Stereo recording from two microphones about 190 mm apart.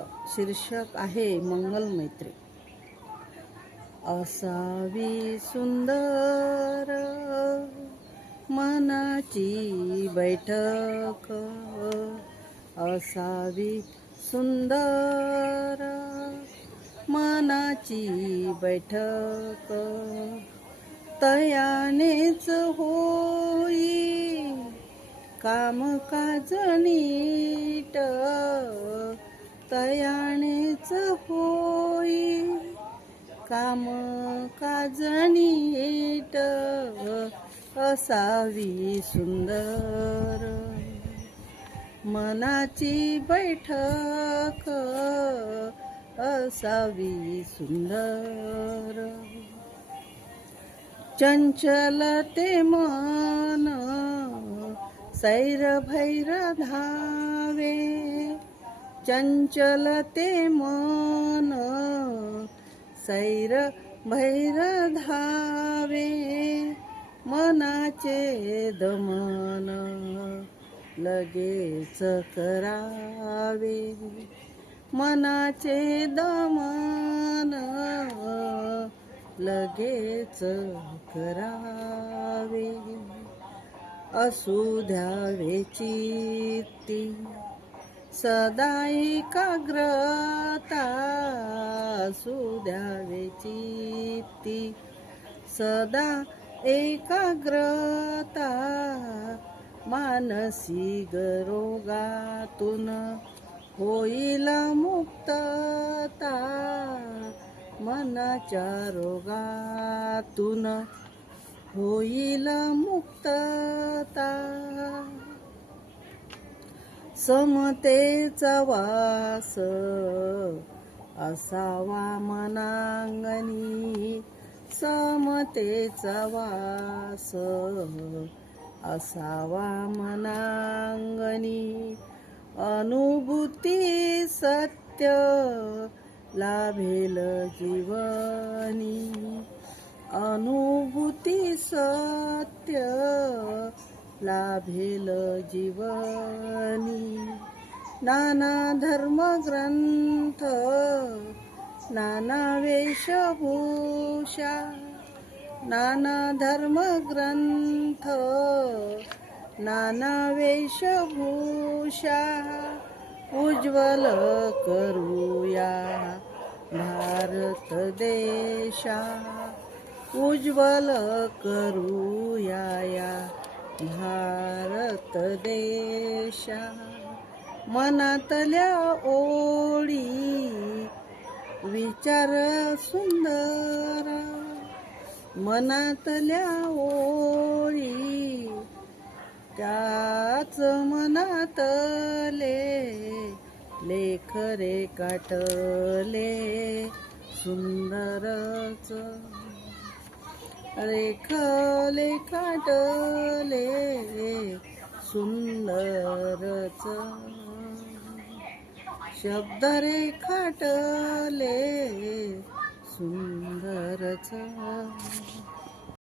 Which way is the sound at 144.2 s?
15° left (ahead or behind).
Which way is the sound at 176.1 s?
20° left (ahead or behind).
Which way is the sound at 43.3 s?
5° left (ahead or behind).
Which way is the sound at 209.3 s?
20° left (ahead or behind).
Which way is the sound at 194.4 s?
5° left (ahead or behind).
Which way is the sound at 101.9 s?
10° left (ahead or behind).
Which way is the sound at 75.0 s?
15° left (ahead or behind).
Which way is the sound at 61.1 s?
35° left (ahead or behind).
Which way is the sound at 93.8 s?
10° left (ahead or behind).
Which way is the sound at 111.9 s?
15° left (ahead or behind).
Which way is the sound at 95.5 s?
10° left (ahead or behind).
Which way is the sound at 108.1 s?
15° left (ahead or behind).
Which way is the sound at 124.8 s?
20° left (ahead or behind).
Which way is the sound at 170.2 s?
10° left (ahead or behind).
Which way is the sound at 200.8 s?
15° left (ahead or behind).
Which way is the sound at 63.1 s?
10° left (ahead or behind).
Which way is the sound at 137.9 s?
10° left (ahead or behind).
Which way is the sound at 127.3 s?
15° left (ahead or behind).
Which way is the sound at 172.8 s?
10° left (ahead or behind).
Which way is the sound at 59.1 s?
10° left (ahead or behind).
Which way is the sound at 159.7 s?
10° left (ahead or behind).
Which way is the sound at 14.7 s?
10° left (ahead or behind).